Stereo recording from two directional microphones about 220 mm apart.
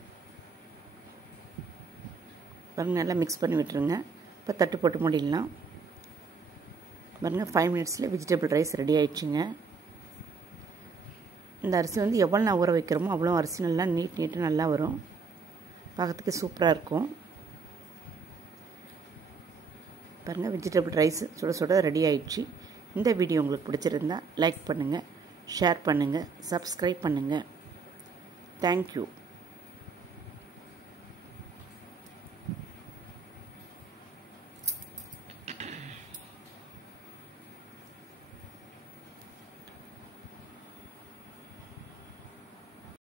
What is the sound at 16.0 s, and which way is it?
A woman's voice, 15° right (ahead or behind).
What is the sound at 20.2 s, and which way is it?
A woman's voice, 15° right (ahead or behind).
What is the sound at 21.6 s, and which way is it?
A woman's voice, 15° right (ahead or behind).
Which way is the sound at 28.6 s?
15° right (ahead or behind).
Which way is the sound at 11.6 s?
15° right (ahead or behind).